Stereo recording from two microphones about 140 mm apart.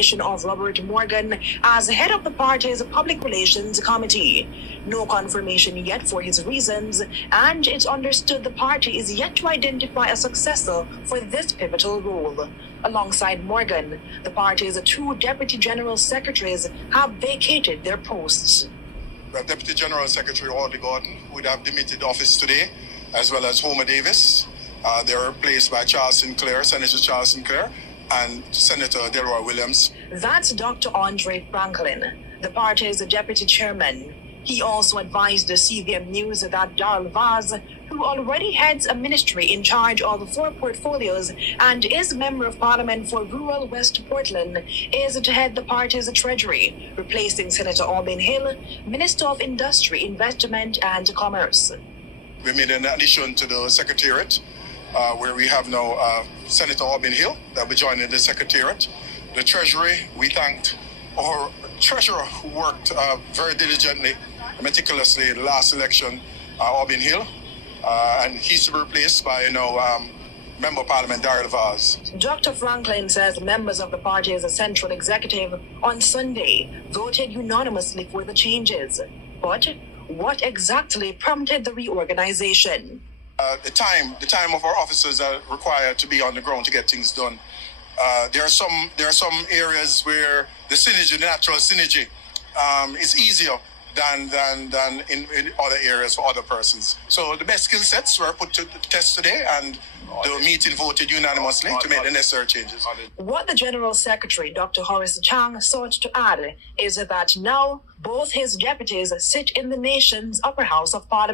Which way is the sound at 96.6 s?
55° left (ahead or behind).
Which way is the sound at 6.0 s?
55° left (ahead or behind).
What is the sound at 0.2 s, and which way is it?
Speech, 60° left (ahead or behind).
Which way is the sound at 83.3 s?
55° left (ahead or behind).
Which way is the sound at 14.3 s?
20° left (ahead or behind).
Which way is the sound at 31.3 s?
55° left (ahead or behind).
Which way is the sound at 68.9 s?
55° left (ahead or behind).